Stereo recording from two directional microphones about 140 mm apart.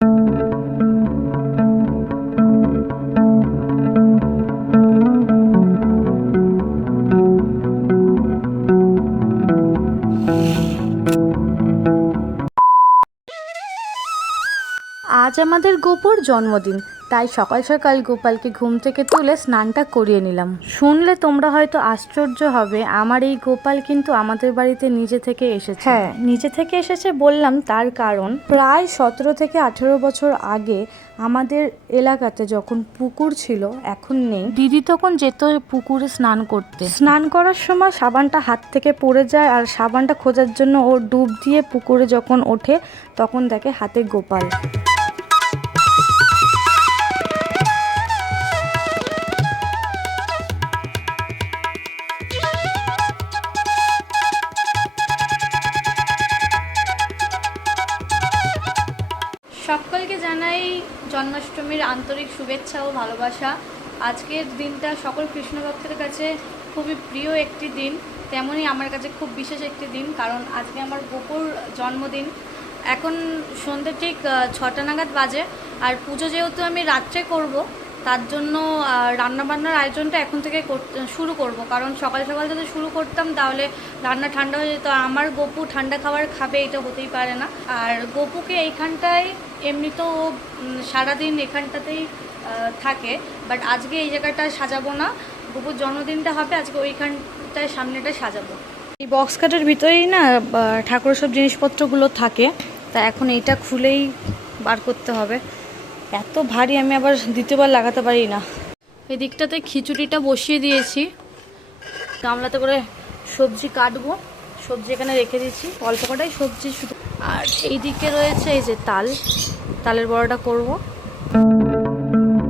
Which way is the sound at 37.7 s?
25° right (ahead or behind).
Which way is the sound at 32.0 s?
35° right (ahead or behind).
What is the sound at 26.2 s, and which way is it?
Speech, 5° right (ahead or behind).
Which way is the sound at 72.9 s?
Centre (ahead or behind).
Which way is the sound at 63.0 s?
5° left (ahead or behind).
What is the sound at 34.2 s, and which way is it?
Speech, 20° right (ahead or behind).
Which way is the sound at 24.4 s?
25° right (ahead or behind).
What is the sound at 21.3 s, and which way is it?
Speech, 20° right (ahead or behind).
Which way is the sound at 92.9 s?
Centre (ahead or behind).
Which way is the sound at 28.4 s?
30° right (ahead or behind).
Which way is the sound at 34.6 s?
35° right (ahead or behind).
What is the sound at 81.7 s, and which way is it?
A woman's voice, 5° left (ahead or behind).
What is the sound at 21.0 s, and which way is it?
Speech, 35° right (ahead or behind).